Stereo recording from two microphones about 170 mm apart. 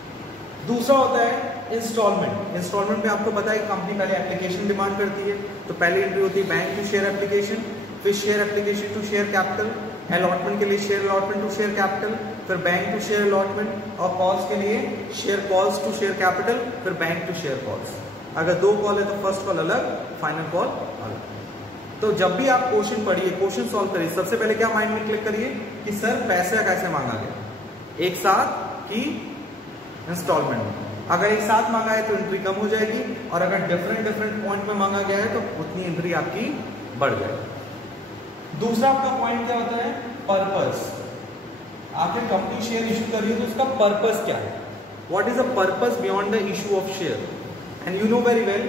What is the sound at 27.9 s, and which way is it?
A man's voice, 10° right (ahead or behind).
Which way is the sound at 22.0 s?
15° right (ahead or behind).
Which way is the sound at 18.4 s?
15° right (ahead or behind).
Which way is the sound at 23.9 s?
15° right (ahead or behind).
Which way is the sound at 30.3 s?
20° right (ahead or behind).